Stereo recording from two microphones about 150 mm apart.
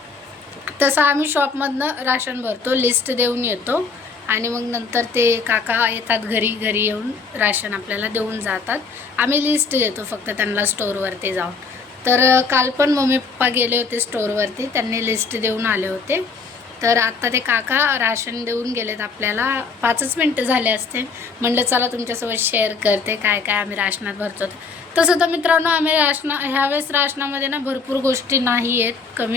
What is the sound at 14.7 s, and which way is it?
A woman's voice, 20° right (ahead or behind).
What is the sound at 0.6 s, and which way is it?
A woman's voice, 15° right (ahead or behind).